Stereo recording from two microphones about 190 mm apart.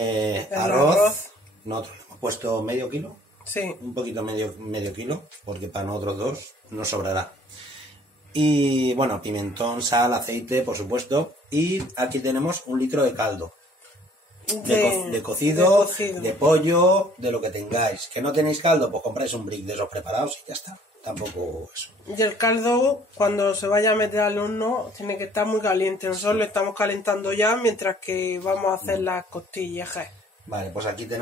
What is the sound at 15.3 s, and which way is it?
Speech, 15° right (ahead or behind).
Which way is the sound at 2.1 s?
15° right (ahead or behind).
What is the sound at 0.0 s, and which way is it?
Mantra, 20° right (ahead or behind).